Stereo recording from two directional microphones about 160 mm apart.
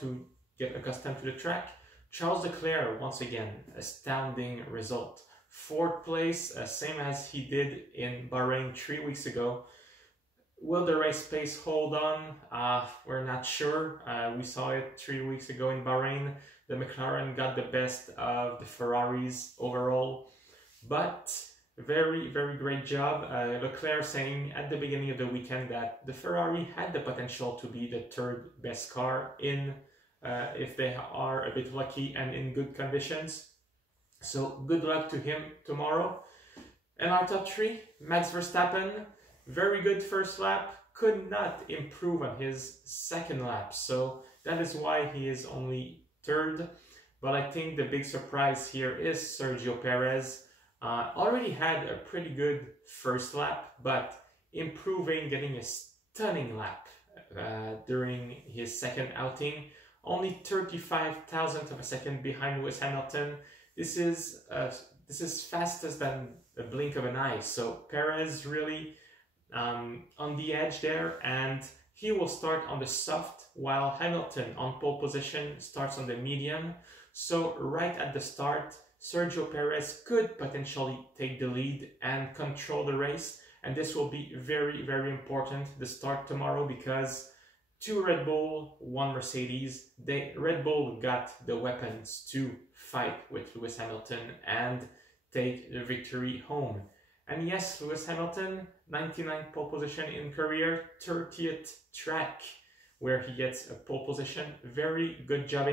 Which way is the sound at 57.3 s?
15° left (ahead or behind).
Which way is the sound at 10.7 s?
15° left (ahead or behind).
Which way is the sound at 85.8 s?
15° left (ahead or behind).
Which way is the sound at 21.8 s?
15° left (ahead or behind).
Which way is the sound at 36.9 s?
15° left (ahead or behind).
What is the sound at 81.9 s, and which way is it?
Speech, 15° left (ahead or behind).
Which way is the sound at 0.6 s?
15° left (ahead or behind).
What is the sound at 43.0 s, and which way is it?
Speech, 15° left (ahead or behind).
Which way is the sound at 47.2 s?
15° left (ahead or behind).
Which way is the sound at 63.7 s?
15° left (ahead or behind).